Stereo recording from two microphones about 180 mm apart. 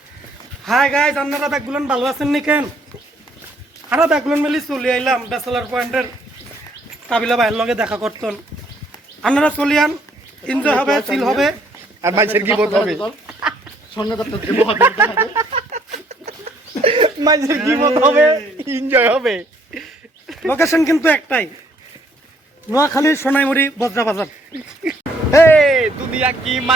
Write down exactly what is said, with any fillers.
Hi guys, আপনারা ব্যাগগুলো ভালো আছেন নি কেন? আরও ব্যাগগুলো মিলি চলে আইলাম ব্যাচেলার পয়েন্টের কাবিলা ভাইয়ের লগে দেখা করতেন। আপনারা চলে আন, এনজয় হবে, চিল হবে, আর মাইসের কি বোধ হবে, মাইসের কি বোধ হবে, এনজয় হবে। লোকেশন কিন্তু একটাই, নোয়াখালী সোনাইমুড়ি বজ্রা বাজার। এই দুনিয়া কি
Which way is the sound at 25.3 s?
15° left (ahead or behind).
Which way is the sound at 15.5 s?
40° right (ahead or behind).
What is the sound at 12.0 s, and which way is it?
A man's voice, 15° right (ahead or behind).